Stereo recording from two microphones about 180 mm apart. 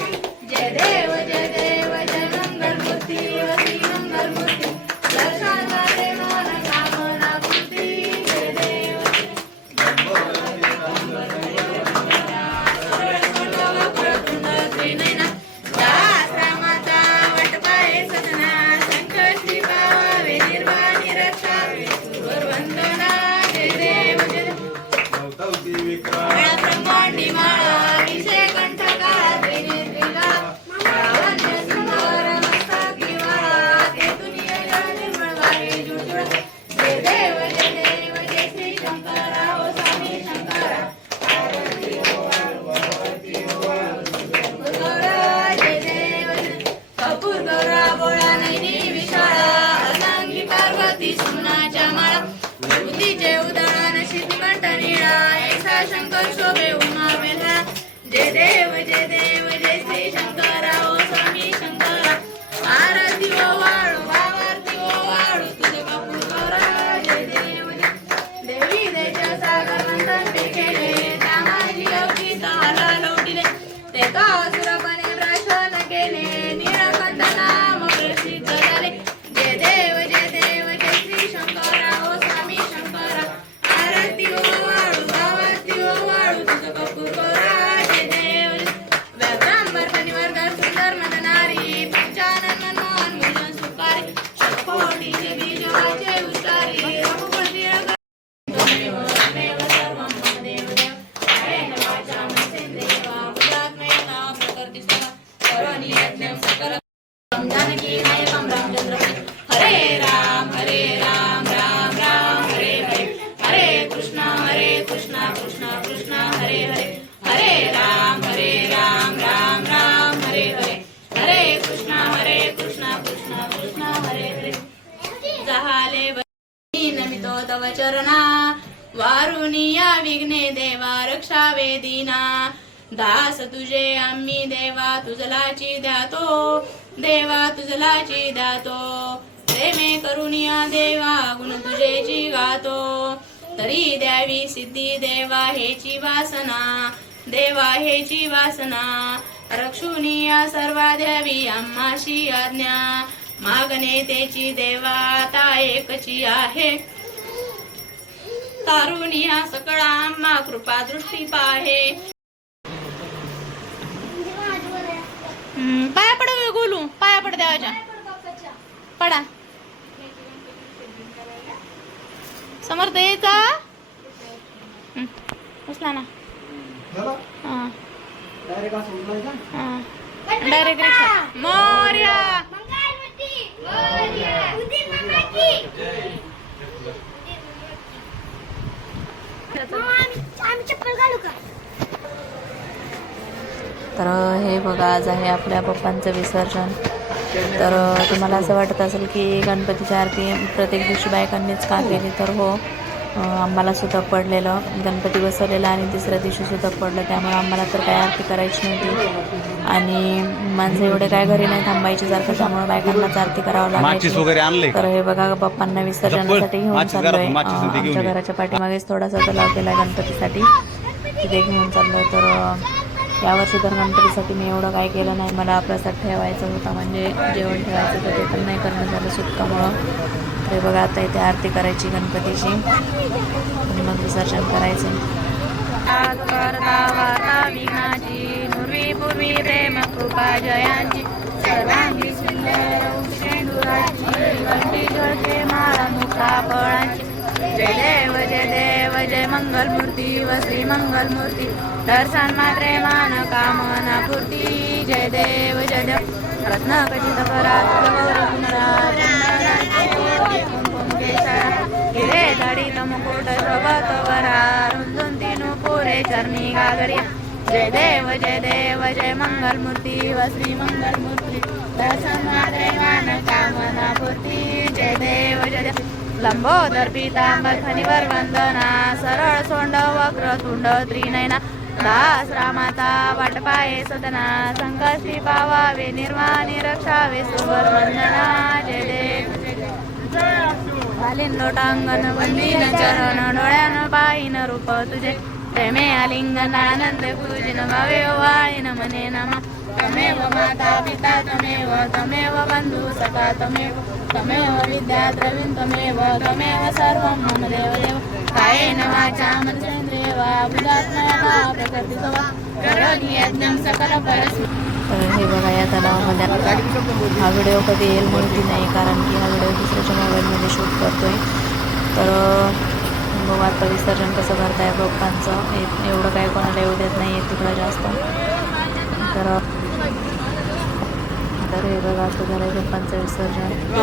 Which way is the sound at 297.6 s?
Centre (ahead or behind).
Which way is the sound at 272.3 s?
65° left (ahead or behind).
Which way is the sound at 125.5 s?
30° left (ahead or behind).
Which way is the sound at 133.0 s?
30° left (ahead or behind).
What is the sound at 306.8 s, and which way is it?
Speech, 25° left (ahead or behind).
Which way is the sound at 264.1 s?
5° left (ahead or behind).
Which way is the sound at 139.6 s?
35° left (ahead or behind).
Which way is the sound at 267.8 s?
10° left (ahead or behind).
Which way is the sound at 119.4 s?
35° left (ahead or behind).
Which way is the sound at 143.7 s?
30° left (ahead or behind).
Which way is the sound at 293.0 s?
5° left (ahead or behind).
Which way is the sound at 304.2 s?
20° left (ahead or behind).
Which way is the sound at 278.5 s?
5° left (ahead or behind).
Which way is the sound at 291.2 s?
10° left (ahead or behind).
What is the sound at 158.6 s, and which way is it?
Music, 40° left (ahead or behind).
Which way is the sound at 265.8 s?
10° left (ahead or behind).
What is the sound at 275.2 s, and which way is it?
Music, 10° left (ahead or behind).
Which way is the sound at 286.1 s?
5° left (ahead or behind).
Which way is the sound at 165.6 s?
10° left (ahead or behind).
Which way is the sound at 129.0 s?
30° left (ahead or behind).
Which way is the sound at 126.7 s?
20° left (ahead or behind).